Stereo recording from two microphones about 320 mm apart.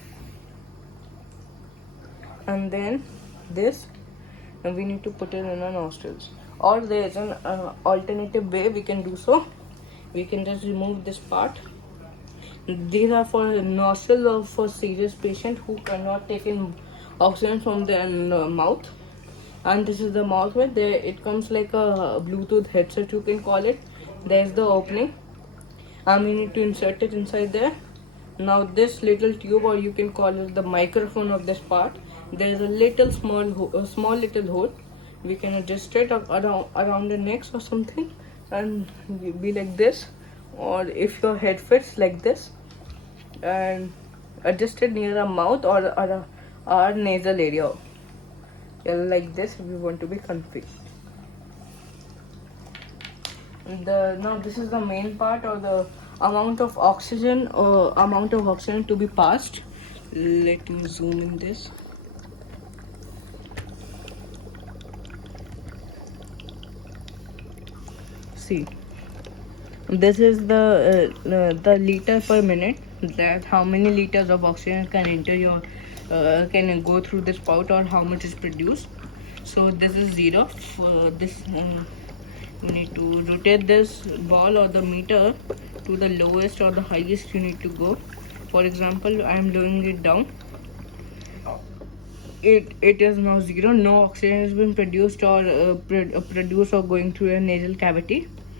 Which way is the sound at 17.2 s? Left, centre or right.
Centre.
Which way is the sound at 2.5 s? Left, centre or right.
Centre.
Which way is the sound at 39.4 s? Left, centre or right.
Centre.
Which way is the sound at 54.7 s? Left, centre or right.
Centre.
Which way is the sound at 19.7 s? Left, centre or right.
Centre.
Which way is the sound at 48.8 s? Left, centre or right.
Centre.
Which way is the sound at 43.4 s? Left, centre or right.
Centre.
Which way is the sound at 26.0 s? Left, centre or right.
Centre.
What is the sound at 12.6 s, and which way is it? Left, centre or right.
Speech, centre.